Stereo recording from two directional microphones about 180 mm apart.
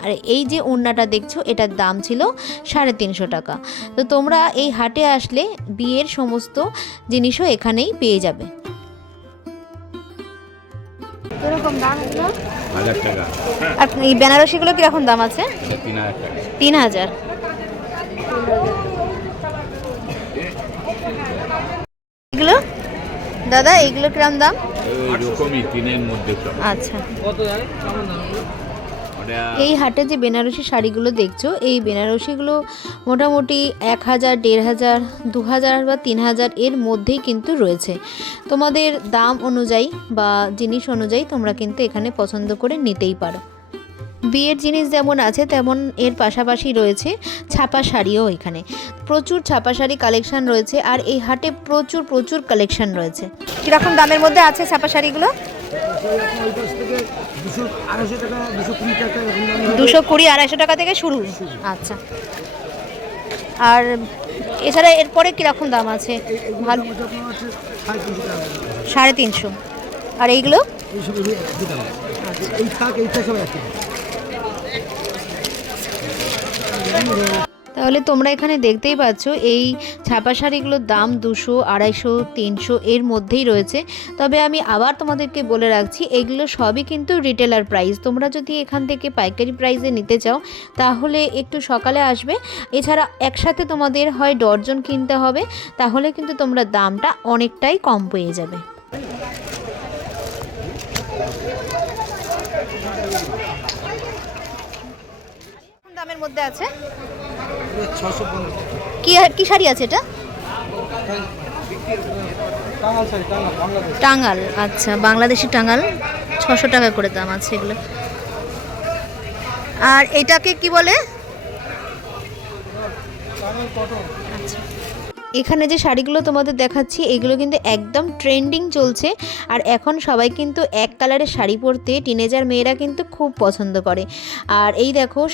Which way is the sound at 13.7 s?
10° right (ahead or behind).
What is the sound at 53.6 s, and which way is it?
Speech, 10° right (ahead or behind).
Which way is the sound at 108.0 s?
50° right (ahead or behind).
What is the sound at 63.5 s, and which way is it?
A woman's voice, 10° right (ahead or behind).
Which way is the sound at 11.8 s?
25° left (ahead or behind).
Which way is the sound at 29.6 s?
40° left (ahead or behind).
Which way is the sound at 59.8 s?
5° right (ahead or behind).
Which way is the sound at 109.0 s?
10° right (ahead or behind).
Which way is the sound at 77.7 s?
40° left (ahead or behind).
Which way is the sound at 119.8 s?
15° right (ahead or behind).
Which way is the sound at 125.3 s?
40° left (ahead or behind).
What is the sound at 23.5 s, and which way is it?
A woman's voice, 15° right (ahead or behind).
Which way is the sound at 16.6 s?
10° right (ahead or behind).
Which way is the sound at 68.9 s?
15° right (ahead or behind).